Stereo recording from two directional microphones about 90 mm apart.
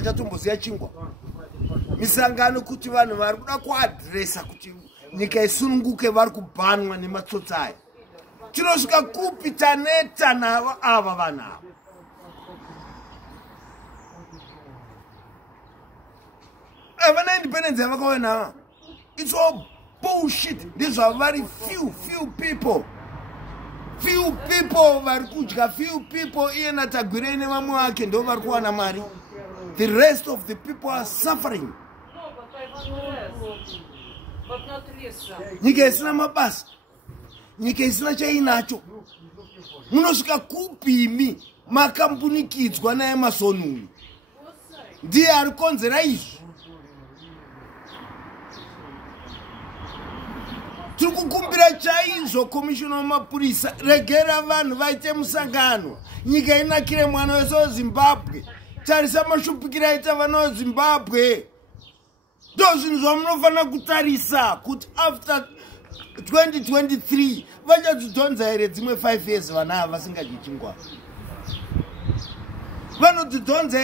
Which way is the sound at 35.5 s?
30° left (ahead or behind).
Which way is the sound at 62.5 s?
45° left (ahead or behind).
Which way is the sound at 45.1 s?
45° left (ahead or behind).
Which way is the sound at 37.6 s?
40° left (ahead or behind).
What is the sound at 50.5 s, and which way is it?
A man's voice, 45° left (ahead or behind).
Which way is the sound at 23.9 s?
50° left (ahead or behind).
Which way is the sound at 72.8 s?
45° left (ahead or behind).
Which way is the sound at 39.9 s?
45° left (ahead or behind).